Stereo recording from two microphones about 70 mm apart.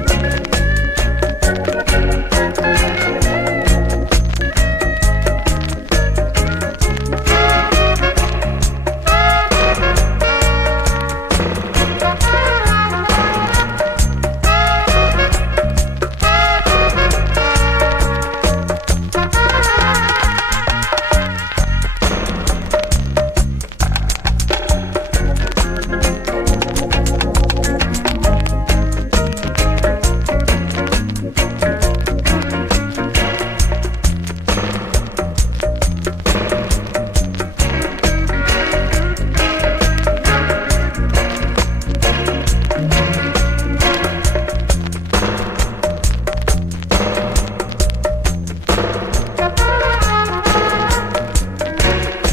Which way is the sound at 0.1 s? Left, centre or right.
Right.